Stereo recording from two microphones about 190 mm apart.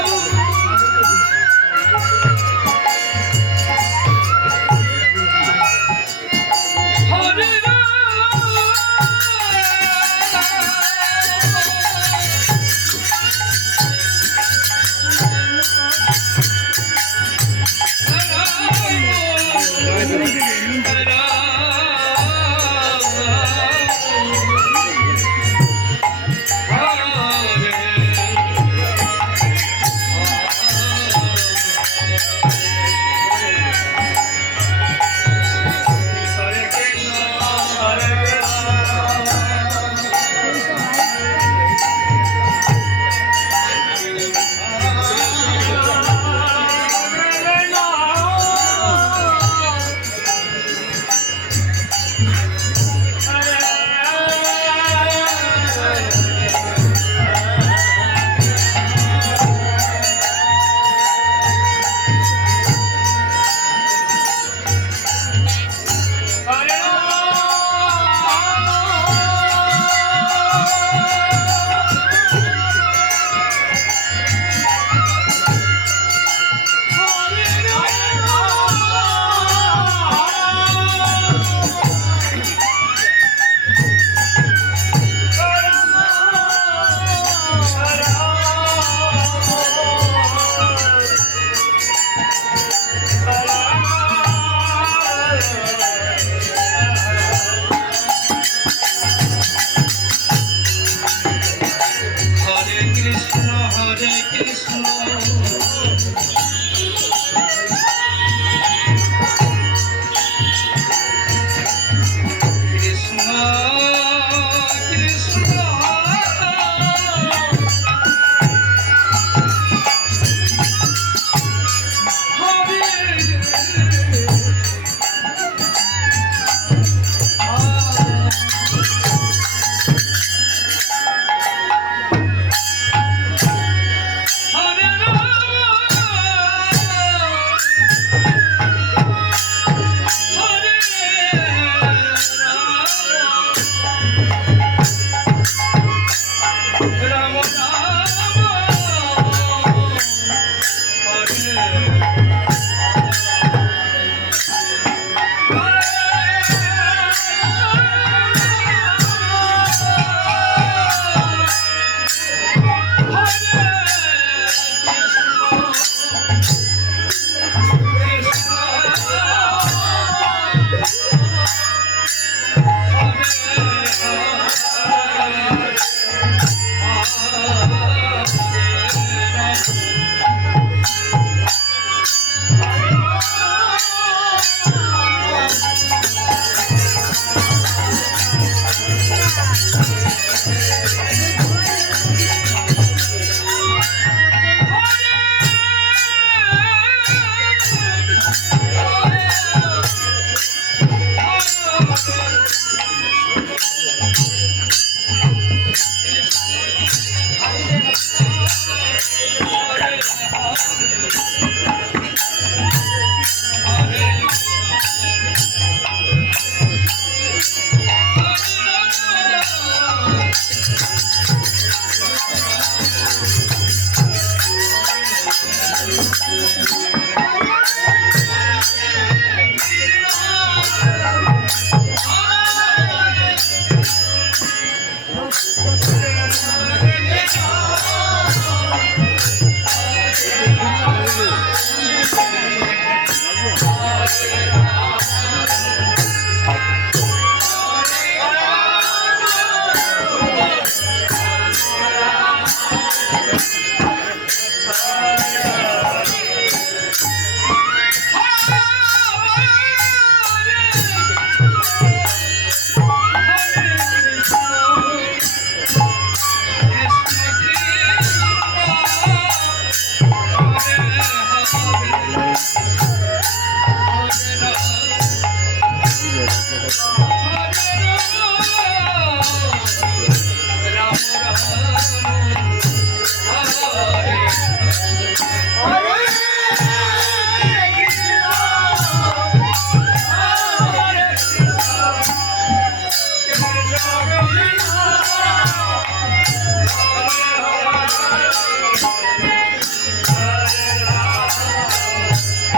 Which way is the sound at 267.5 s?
75° left (ahead or behind).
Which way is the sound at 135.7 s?
80° left.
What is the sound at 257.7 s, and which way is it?
Music, 80° left.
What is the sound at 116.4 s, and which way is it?
Music, 80° left.